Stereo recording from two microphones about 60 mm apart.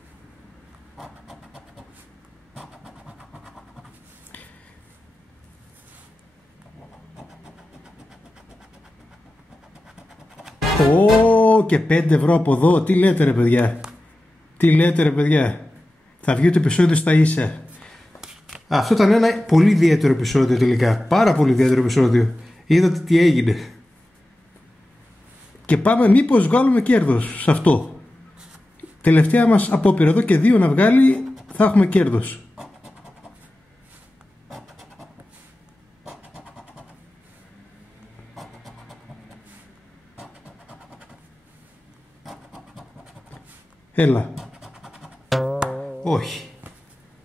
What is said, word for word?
Ω, και πέντε ευρώ από εδώ. Τι λέτε ρε παιδιά. Τι λέτε ρε παιδιά. Θα βγει το επεισόδιο στα ίσα. Αυτό ήταν ένα πολύ ιδιαίτερο επεισόδιο τελικά. Πάρα πολύ ιδιαίτερο επεισόδιο. Είδατε τι έγινε. Και πάμε μήπως βγάλουμε κέρδος σε αυτό. Τελευταία μας απόπειρα εδώ και δύο να βγάλει, θα έχουμε κέρδος. Έλα. Όχι.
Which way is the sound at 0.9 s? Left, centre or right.
Centre.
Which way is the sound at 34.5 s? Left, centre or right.
Centre.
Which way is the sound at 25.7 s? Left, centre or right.
Left.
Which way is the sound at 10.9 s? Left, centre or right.
Left.